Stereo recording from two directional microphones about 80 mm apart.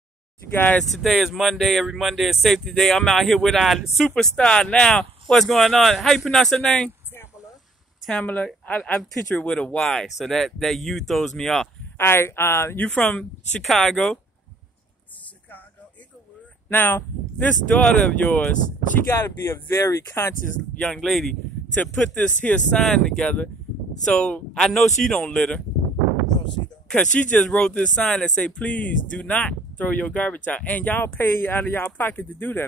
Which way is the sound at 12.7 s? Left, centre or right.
Centre.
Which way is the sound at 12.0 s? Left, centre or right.
Left.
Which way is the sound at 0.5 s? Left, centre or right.
Left.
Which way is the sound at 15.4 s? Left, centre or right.
Left.